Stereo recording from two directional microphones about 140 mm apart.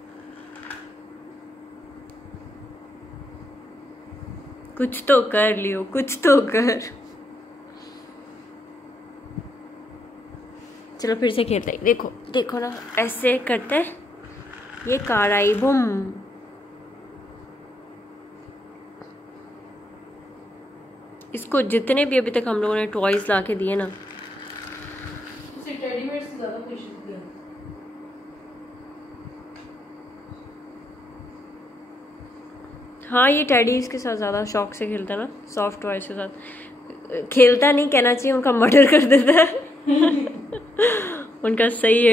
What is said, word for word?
कुछ तो कर लियो, कुछ तो कर। चलो फिर से खेलते हैं। देखो देखो ना, ऐसे करते हैं, ये कार आई, बुम। इसको जितने भी अभी तक हम लोगों ने टॉयज ला के दिए ना, इसे टेडी बेयर से ज्यादा खुश होती है। हाँ, ये टेडीज के साथ ज़्यादा शौक से खेलता है ना, सॉफ्ट टॉयज के साथ खेलता नहीं कहना चाहिए, उनका मर्डर कर देता है। उनका सही है।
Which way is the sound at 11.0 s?
30° left (ahead or behind).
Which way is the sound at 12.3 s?
30° left (ahead or behind).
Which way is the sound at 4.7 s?
15° left (ahead or behind).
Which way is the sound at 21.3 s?
15° left (ahead or behind).